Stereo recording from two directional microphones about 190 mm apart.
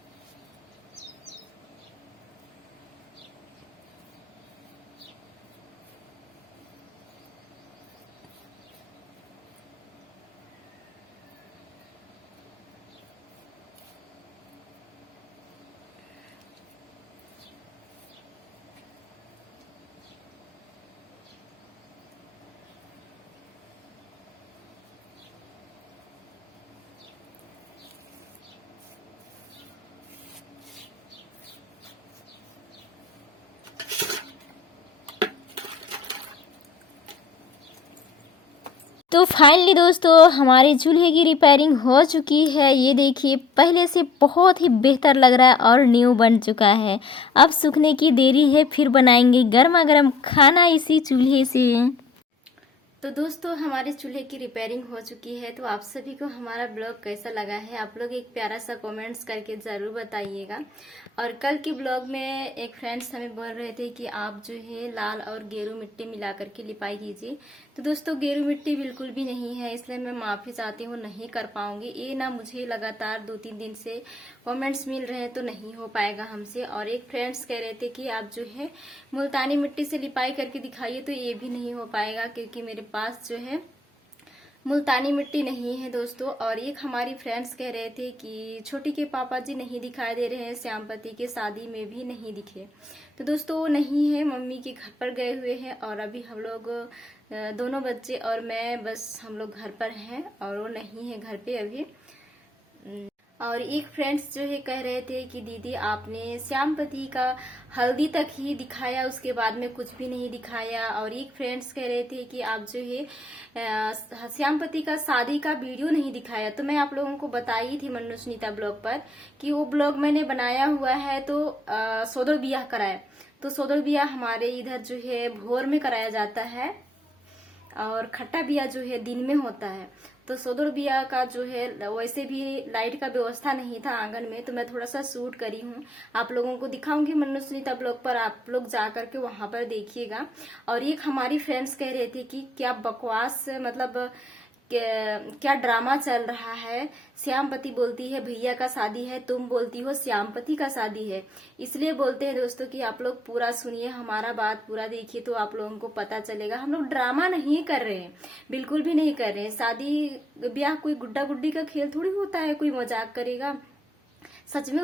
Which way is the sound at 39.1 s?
25° left (ahead or behind).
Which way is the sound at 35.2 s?
25° right (ahead or behind).